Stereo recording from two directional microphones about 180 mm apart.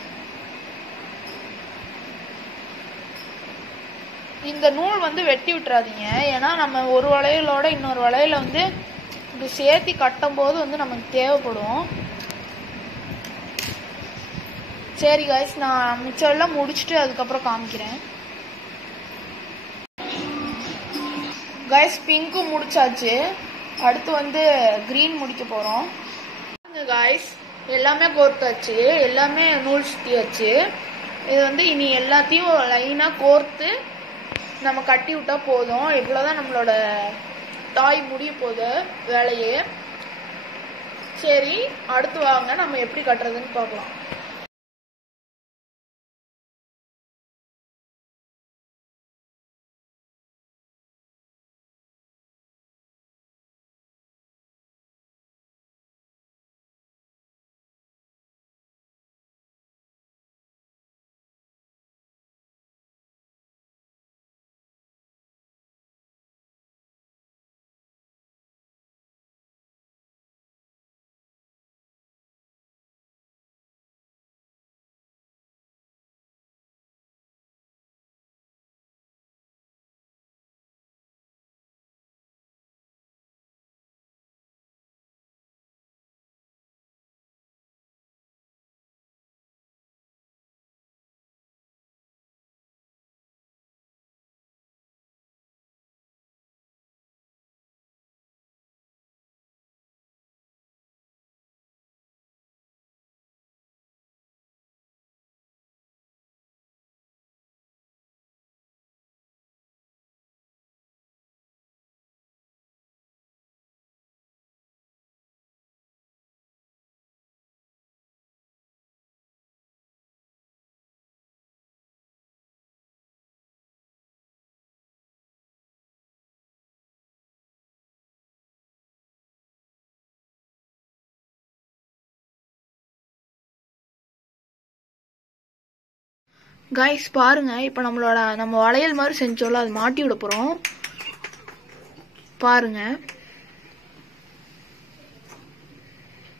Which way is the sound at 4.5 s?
Centre (ahead or behind).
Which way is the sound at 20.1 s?
Centre (ahead or behind).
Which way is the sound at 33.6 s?
25° right (ahead or behind).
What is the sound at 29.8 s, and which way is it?
Speech, centre (ahead or behind).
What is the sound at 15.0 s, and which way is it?
A woman's voice, centre (ahead or behind).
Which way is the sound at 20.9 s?
Centre (ahead or behind).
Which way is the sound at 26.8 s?
25° right (ahead or behind).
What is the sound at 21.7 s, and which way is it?
A woman's voice, 20° right (ahead or behind).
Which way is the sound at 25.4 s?
Centre (ahead or behind).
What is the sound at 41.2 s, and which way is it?
Speech, 25° right (ahead or behind).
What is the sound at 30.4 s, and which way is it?
Speech, 25° right (ahead or behind).